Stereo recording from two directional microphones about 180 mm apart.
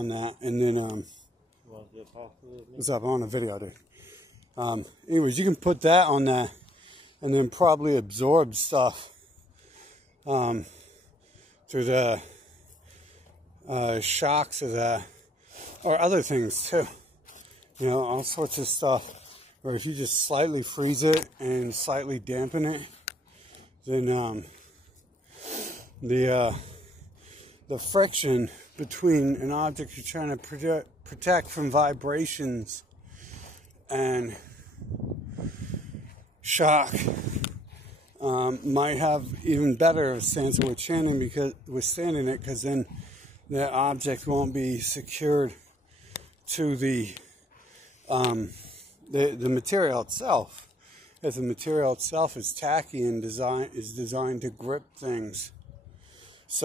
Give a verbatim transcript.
on that, and then um, what's up? I'm on a video, dude. Um, anyways, you can put that on that, and then probably absorb stuff um, through the uh, shocks of that, or other things too. You know, all sorts of stuff. Or if you just slightly freeze it and slightly dampen it, then um, the uh, the friction between an object you're trying to prote protect from vibrations and shock um, might have even better stance of withstanding because withstanding it, because then that object won't be secured to the um, the the material itself. If the material itself is tacky and design is designed to grip things.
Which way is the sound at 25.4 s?
40° right (ahead or behind).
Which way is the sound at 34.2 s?
50° right (ahead or behind).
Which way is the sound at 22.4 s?
40° right (ahead or behind).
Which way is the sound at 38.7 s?
35° right (ahead or behind).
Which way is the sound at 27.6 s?
25° right (ahead or behind).